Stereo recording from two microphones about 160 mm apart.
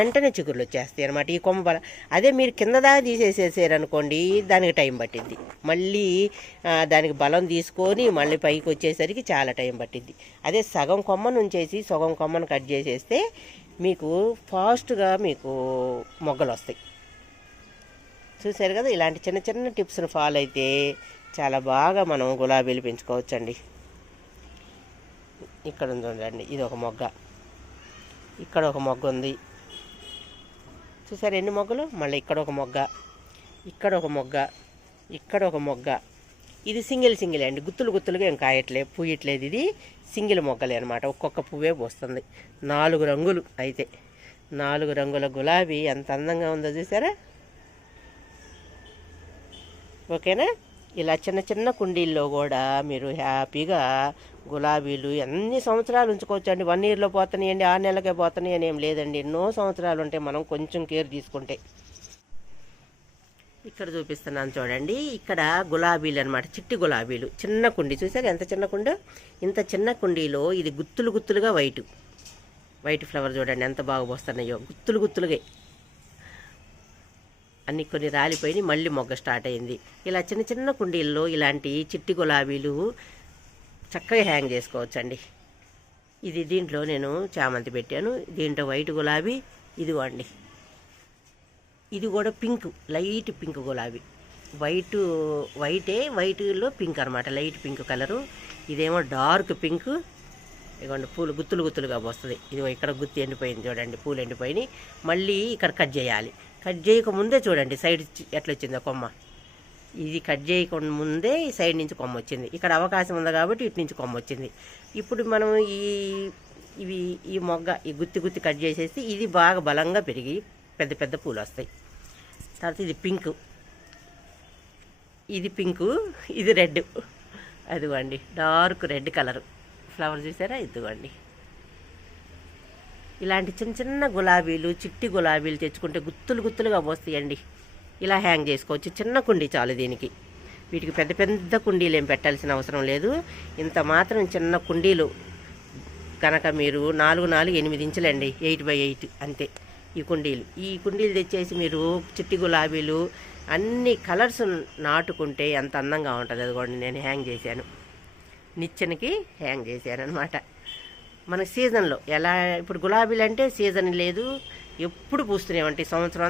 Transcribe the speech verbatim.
వెంటనే చిగురులు వచ్చేస్తాయి అనమాట ఈ కొమ్మ బల. అదే మీరు కింద దాకా తీసేసేసారనుకోండి దానికి టైం పట్టిద్ది, మళ్ళీ దానికి బలం తీసుకొని మళ్ళీ పైకి వచ్చేసరికి చాలా టైం పట్టిద్ది. అదే సగం కొమ్మను ఉంచేసి సగం కొమ్మను కట్ చేసేస్తే మీకు ఫాస్ట్గా మీకు మొగ్గలు వస్తాయి. చూసారు కదా, ఇలాంటి చిన్న చిన్న టిప్స్ని ఫాలో అయితే చాలా బాగా మనం గులాబీలు పెంచుకోవచ్చండి. ఇక్కడ ఉంది చూడండి, ఇది ఒక మొగ్గ, ఇక్కడ ఒక మొగ్గ ఉంది చూసారు ఎన్ని మొగ్గలు, మళ్ళీ ఇక్కడ ఒక మొగ్గ, ఇక్కడ ఒక మొగ్గ, ఇక్కడ ఒక మొగ్గ. ఇది సింగిల్ సింగిల్ అండి, గుత్తులు గుత్తులుగా ఏం కాయట్లేదు, పూయట్లేదు. ఇది సింగిల్ మొగ్గలే అనమాట, ఒక్కొక్క పువ్వే పోస్తుంది. నాలుగు రంగులు అయితే, నాలుగు రంగుల గులాబీ ఎంత అందంగా ఉందో చూసారా. ఓకేనా, ఇలా చిన్న చిన్న కుండీల్లో కూడా మీరు హ్యాపీగా గులాబీలు ఎన్ని సంవత్సరాలు ఉంచుకోవచ్చు అండి. వన్ ఇయర్లో పోతున్నాయండి, ఆరు నెలలకే పోతున్నాయి అని ఏం లేదండి, ఎన్నో సంవత్సరాలు ఉంటాయి మనం కొంచెం కేర్ తీసుకుంటే. ఇక్కడ చూపిస్తున్నాను చూడండి, ఇక్కడ గులాబీలు అనమాట, చిట్టి గులాబీలు, చిన్న కుండీ చూసారు ఎంత చిన్న కుండో. ఇంత చిన్న కుండీలో ఇది గుత్తులు గుత్తులుగా వైట్ వైట్ ఫ్లవర్ చూడండి ఎంత బాగా పోస్తున్నాయో, గుత్తులు గుత్తులుగా. అన్ని కొన్ని రాలిపోయి మళ్ళీ మొగ్గ స్టార్ట్ అయింది. ఇలా చిన్న చిన్న కుండీల్లో ఇలాంటి చిట్టి గులాబీలు చక్కగా హ్యాంగ్ చేసుకోవచ్చండి. ఇది దీంట్లో నేను చామంతి పెట్టాను, దీంట్లో వైట్ గులాబీ ఇదిగోండి, ఇది కూడా పింక్, లైట్ పింక్ గులాబీ, వైట్ వైటే వైట్లో పింక్ అనమాట, లైట్ పింక్ కలరు. ఇదేమో డార్క్ పింక్. ఇదిగోండి పూలు గుత్తులు గుత్తులుగా వస్తుంది. ఇది ఇక్కడ గుత్తి ఎండిపోయింది చూడండి, పూలు ఎండిపోయినాయి. మళ్ళీ ఇక్కడ కట్ చేయాలి, కట్ చేయకముందే చూడండి సైడ్ ఎట్లా వచ్చిందో కొమ్మ. ఇది కట్ చేయకుండా ముందే ఈ సైడ్ నుంచి కొమ్మ వచ్చింది, ఇక్కడ అవకాశం ఉంది కాబట్టి ఇటు నుంచి కొమ్మ వచ్చింది. ఇప్పుడు మనం ఈ ఇవి ఈ మొగ్గ ఈ గుత్తి గుత్తి కట్ చేసేసి ఇది బాగా బలంగా పెరిగి పెద్ద పెద్ద పూలు వస్తాయి. తర్వాత ఇది పింక్, ఇది పింకు, ఇది రెడ్, అదిగోండి డార్క్ రెడ్ కలరు ఫ్లవర్ చూసారా, ఇదిగోండి. ఇలాంటి చిన్న చిన్న గులాబీలు చిట్టి గులాబీలు తెచ్చుకుంటే గుత్తులు గుత్తులుగా పోస్తాయండి. ఇలా హ్యాంగ్ చేసుకోవచ్చు, చిన్న కుండీ చాలు దీనికి. వీటికి పెద్ద పెద్ద కుండీలు ఏం పెట్టాల్సిన అవసరం లేదు. ఇంత మాత్రం చిన్న కుండీలు కనుక మీరు నాలుగు నాలుగు ఎనిమిది ఇంచులండి, ఎయిట్ బై ఎయిట్ అంతే ఈ కుండీలు. ఈ కుండీలు తెచ్చేసి మీరు చిట్టి గులాబీలు అన్ని కలర్స్ నాటుకుంటే ఎంత అందంగా ఉంటుంది. అదిగోండి నేను హ్యాంగ్ చేశాను, నిచ్చెనకి హ్యాంగ్ చేశాను అనమాట. మన సీజన్లో ఎలా ఇప్పుడు గులాబీలు అంటే సీజన్ లేదు, ఎప్పుడు పూస్తూనే ఉంటాయి సంవత్సరం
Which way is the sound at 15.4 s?
15° left (ahead or behind).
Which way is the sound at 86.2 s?
5° right (ahead or behind).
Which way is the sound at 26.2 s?
Centre (ahead or behind).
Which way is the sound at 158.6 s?
10° right (ahead or behind).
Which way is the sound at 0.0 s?
5° right (ahead or behind).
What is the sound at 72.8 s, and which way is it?
Speech, centre (ahead or behind).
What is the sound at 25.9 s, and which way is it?
Speech, 20° left (ahead or behind).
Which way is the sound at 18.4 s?
Centre (ahead or behind).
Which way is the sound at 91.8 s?
5° right (ahead or behind).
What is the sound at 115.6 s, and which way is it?
Mantra, 55° left (ahead or behind).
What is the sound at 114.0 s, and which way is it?
Speech, 10° left (ahead or behind).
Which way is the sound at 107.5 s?
15° right (ahead or behind).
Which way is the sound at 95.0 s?
15° left (ahead or behind).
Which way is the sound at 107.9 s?
Centre (ahead or behind).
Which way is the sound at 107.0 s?
10° left (ahead or behind).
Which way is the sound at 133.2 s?
5° right (ahead or behind).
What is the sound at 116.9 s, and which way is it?
Speech, 50° left (ahead or behind).